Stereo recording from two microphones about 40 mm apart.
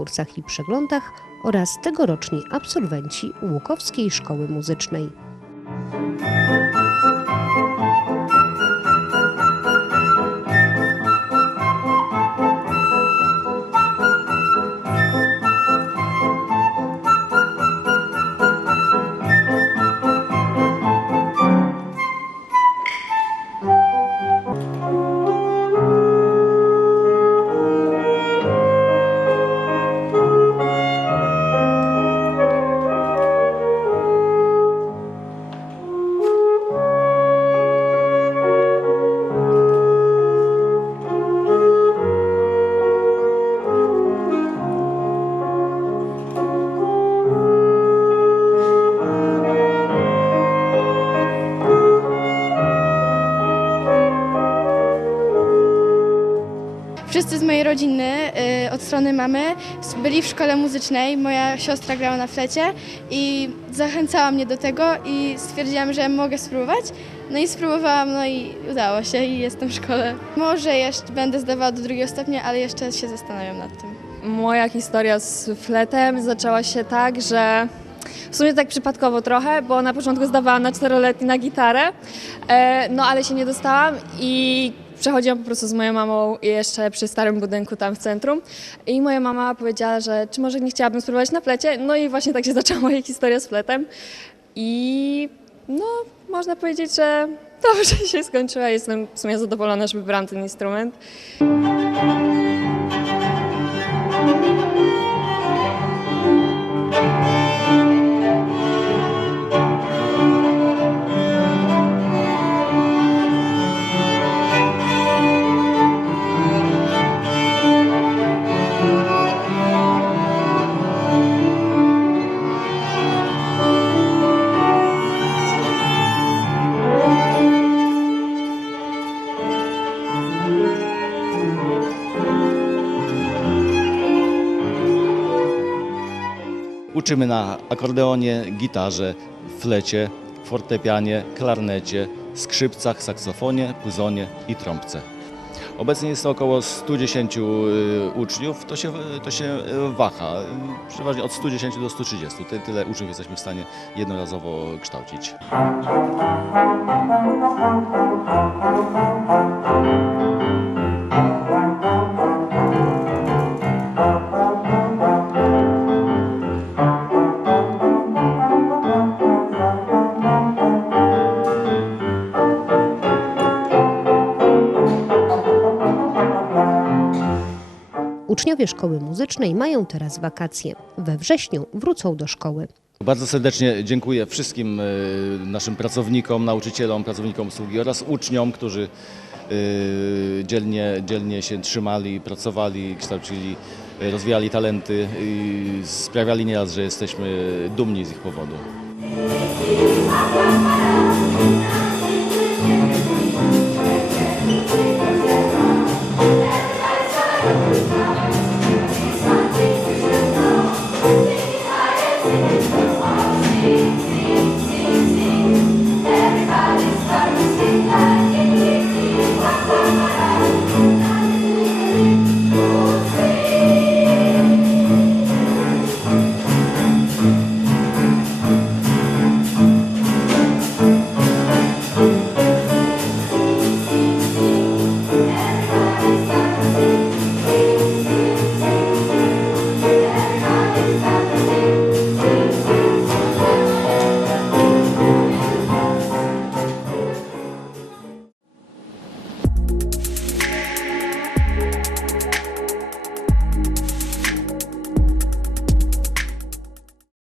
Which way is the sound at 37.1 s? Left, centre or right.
Centre.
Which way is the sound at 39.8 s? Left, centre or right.
Centre.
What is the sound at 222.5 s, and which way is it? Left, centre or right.
Music, centre.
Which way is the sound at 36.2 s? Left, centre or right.
Centre.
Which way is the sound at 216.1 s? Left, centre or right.
Centre.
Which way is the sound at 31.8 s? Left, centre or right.
Left.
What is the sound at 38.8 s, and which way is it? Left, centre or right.
Music, left.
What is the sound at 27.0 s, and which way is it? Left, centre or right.
Music, left.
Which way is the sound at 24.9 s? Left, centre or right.
Centre.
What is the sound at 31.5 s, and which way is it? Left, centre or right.
Music, left.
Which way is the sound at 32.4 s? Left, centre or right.
Centre.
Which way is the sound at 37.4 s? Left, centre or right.
Centre.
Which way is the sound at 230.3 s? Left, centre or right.
Centre.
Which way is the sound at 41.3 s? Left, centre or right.
Left.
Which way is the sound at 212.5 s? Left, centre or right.
Centre.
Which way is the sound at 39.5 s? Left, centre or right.
Left.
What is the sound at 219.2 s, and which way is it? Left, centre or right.
Music, centre.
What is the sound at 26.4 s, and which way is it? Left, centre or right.
Music, centre.